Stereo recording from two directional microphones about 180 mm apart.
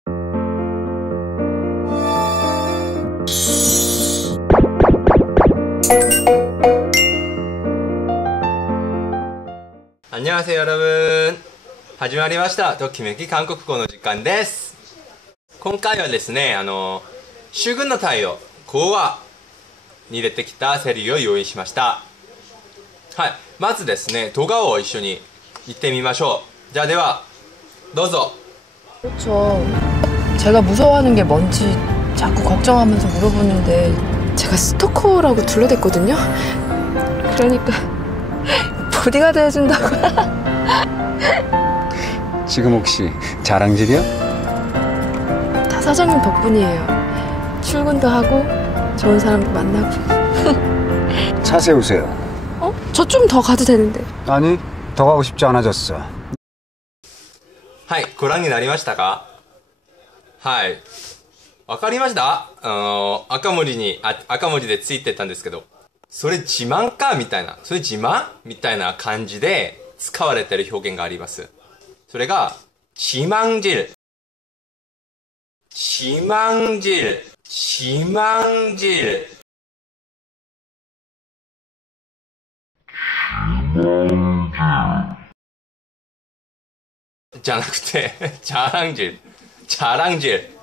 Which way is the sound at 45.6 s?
Centre (ahead or behind).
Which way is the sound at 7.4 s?
30° right (ahead or behind).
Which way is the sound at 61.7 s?
5° right (ahead or behind).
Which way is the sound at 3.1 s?
Centre (ahead or behind).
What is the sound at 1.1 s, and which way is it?
Music, 25° right (ahead or behind).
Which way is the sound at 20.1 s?
5° right (ahead or behind).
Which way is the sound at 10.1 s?
5° right (ahead or behind).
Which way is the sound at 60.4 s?
5° right (ahead or behind).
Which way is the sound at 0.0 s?
25° right (ahead or behind).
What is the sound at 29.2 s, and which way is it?
Speech, centre (ahead or behind).